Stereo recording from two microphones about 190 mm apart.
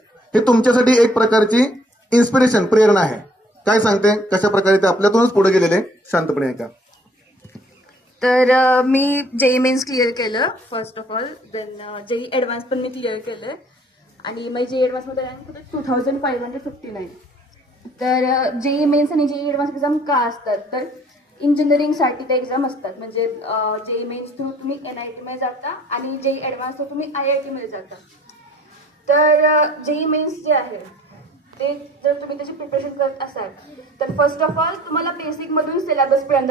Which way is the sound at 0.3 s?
5° left (ahead or behind).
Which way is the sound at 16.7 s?
15° left (ahead or behind).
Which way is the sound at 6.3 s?
Centre (ahead or behind).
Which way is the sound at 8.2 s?
5° left (ahead or behind).